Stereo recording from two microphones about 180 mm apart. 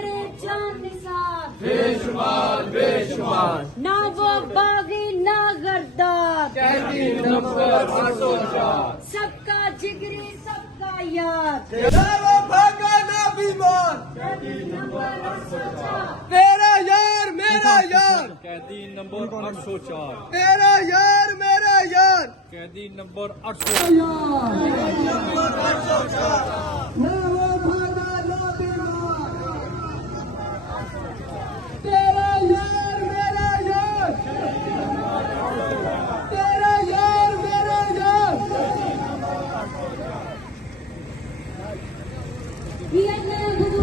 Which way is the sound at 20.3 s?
70° left (ahead or behind).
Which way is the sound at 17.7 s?
70° left (ahead or behind).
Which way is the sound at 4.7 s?
55° left (ahead or behind).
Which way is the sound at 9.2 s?
65° left (ahead or behind).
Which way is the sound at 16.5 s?
55° left (ahead or behind).